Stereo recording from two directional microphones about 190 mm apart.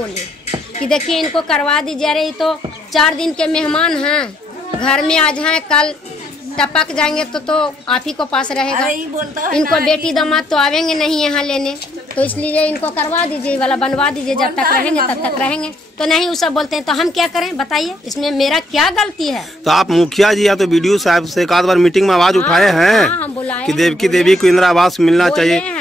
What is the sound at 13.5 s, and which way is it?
A woman's voice, 5° left (ahead or behind).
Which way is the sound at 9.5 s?
5° left (ahead or behind).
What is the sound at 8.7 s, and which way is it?
A woman's voice, 45° right (ahead or behind).